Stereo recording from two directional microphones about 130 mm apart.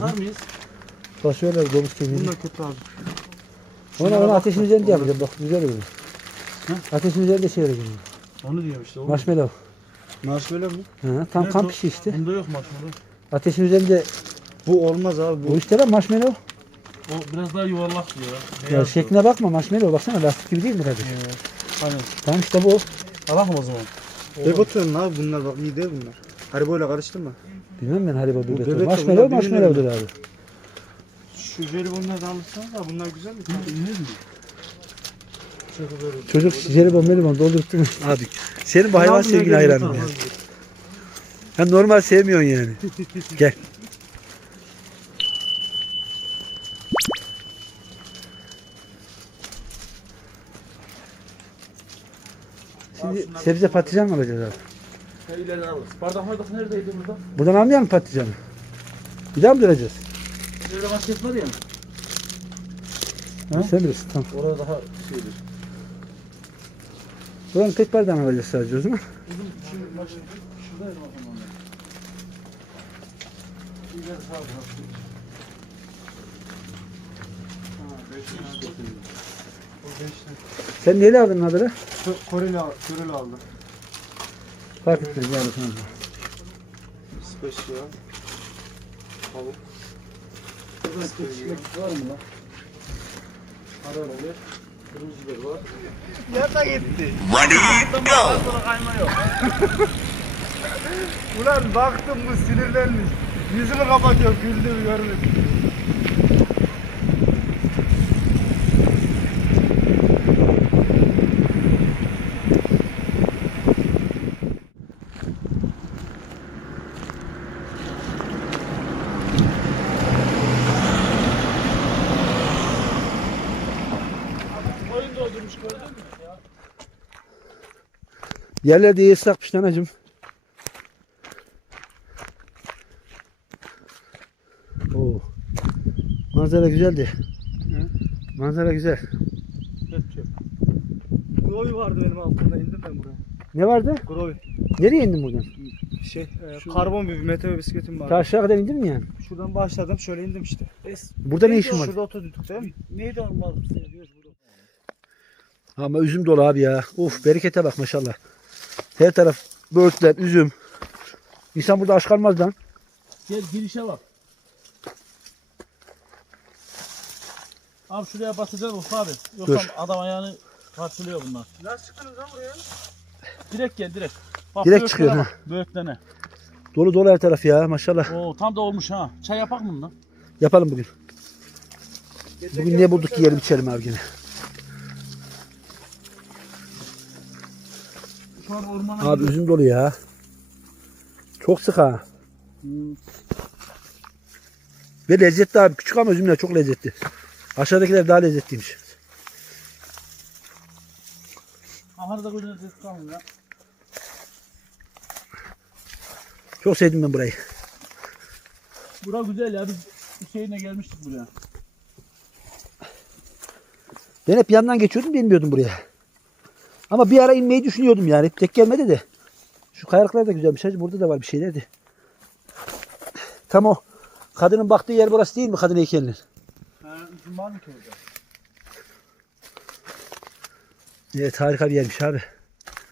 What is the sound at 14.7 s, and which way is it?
Speech, 30° right (ahead or behind).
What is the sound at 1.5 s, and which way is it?
Speech, 10° left (ahead or behind).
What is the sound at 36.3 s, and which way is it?
Speech, 45° left (ahead or behind).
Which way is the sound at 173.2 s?
10° left (ahead or behind).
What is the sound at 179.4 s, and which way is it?
Speech, 30° left (ahead or behind).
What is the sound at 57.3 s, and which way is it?
Speech, 15° left (ahead or behind).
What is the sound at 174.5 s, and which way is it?
Speech, 10° left (ahead or behind).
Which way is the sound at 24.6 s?
30° right (ahead or behind).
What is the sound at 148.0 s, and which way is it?
Speech, 35° left (ahead or behind).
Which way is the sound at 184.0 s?
5° left (ahead or behind).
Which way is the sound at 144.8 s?
30° left (ahead or behind).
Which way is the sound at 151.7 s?
75° left (ahead or behind).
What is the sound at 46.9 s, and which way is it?
Music, centre (ahead or behind).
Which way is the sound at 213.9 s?
20° right (ahead or behind).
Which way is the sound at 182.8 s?
10° left (ahead or behind).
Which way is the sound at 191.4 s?
15° right (ahead or behind).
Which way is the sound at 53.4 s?
15° left (ahead or behind).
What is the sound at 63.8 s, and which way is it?
Speech, 25° left (ahead or behind).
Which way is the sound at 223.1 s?
15° left (ahead or behind).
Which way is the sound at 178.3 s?
45° left (ahead or behind).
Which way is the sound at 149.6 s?
85° left.